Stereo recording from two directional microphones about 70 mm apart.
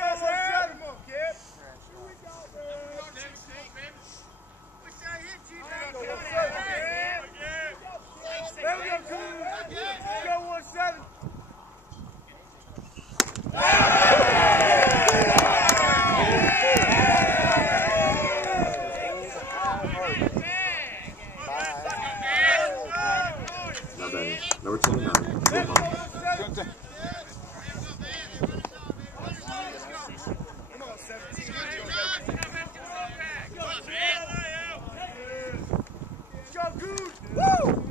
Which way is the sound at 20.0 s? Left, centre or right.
Left.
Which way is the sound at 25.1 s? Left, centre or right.
Left.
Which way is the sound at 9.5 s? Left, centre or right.
Centre.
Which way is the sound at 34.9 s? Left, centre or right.
Left.